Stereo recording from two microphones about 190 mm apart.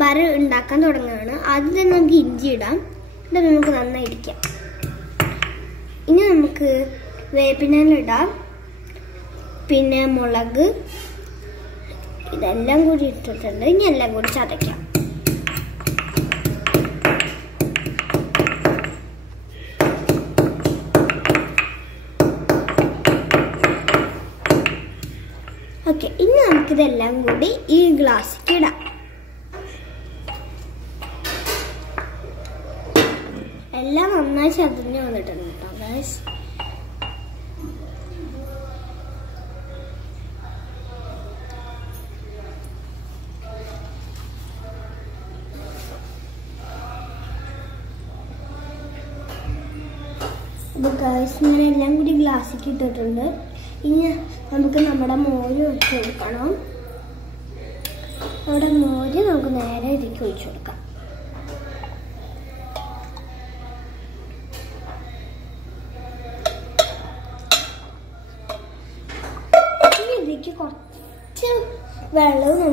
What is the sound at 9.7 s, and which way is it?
A woman's voice, 65° left (ahead or behind).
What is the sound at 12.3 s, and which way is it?
A woman's voice, 65° left (ahead or behind).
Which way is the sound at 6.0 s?
65° left (ahead or behind).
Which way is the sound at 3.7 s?
70° left (ahead or behind).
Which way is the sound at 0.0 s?
65° left (ahead or behind).